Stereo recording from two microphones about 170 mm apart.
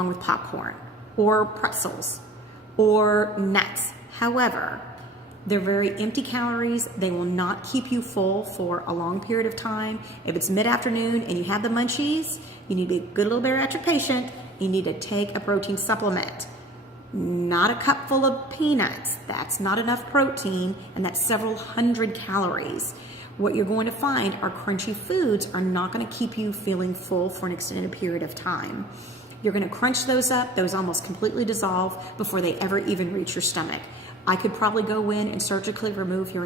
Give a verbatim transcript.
with popcorn or pretzels or nuts. However, they're very empty calories. They will not keep you full for a long period of time. If it's mid-afternoon and you have the munchies, you need to be a good little bariatric patient. You need to take a protein supplement. Not a cup full of peanuts. That's not enough protein, and that's several hundred calories. What you're going to find are crunchy foods are not going to keep you feeling full for an extended period of time. You're going to crunch those up. Those almost completely dissolve before they ever even reach your stomach. I could probably go in and surgically remove your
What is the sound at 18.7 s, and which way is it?
A woman's voice, 15° left (ahead or behind).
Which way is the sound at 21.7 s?
15° left (ahead or behind).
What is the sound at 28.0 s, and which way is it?
A woman's voice, 15° left (ahead or behind).